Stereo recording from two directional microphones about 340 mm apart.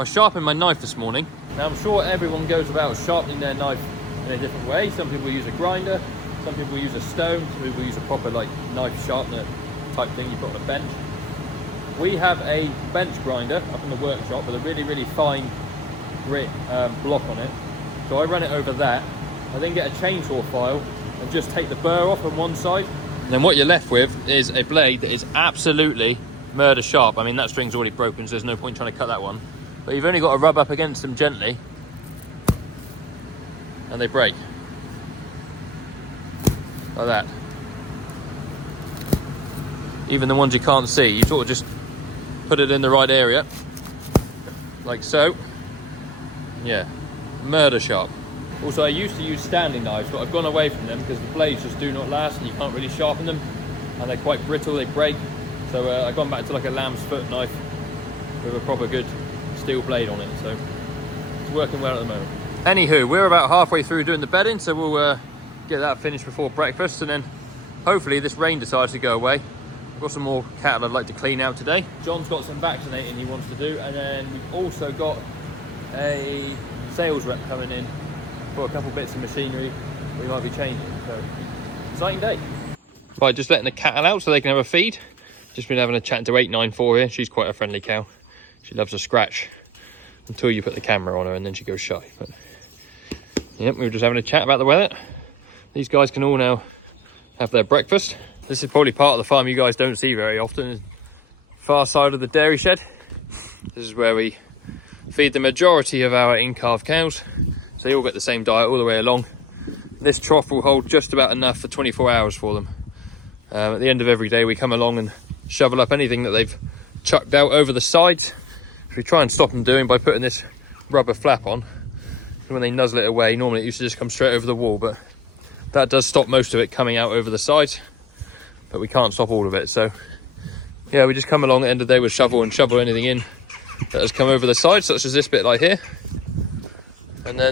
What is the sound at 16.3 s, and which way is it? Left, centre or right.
Speech, centre.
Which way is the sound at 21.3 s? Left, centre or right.
Centre.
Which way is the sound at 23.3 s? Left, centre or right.
Centre.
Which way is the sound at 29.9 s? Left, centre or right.
Centre.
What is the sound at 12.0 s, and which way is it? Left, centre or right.
Speech, centre.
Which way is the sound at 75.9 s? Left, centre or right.
Centre.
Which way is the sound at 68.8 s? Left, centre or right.
Centre.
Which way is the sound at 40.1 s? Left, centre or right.
Centre.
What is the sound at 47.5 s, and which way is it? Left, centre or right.
Speech, centre.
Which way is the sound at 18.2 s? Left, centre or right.
Centre.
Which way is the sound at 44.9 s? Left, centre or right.
Centre.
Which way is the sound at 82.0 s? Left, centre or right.
Centre.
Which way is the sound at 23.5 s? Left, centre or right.
Right.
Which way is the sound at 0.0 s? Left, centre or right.
Centre.